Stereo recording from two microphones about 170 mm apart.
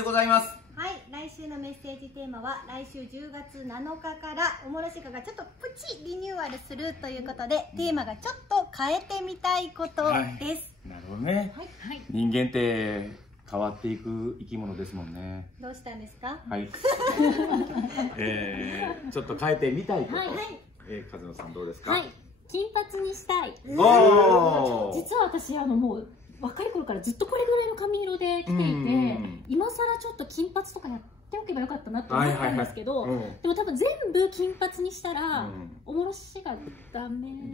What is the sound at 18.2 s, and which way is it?
A man's voice, 40° right (ahead or behind).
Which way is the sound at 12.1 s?
5° left (ahead or behind).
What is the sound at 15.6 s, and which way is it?
A woman's voice, 30° right (ahead or behind).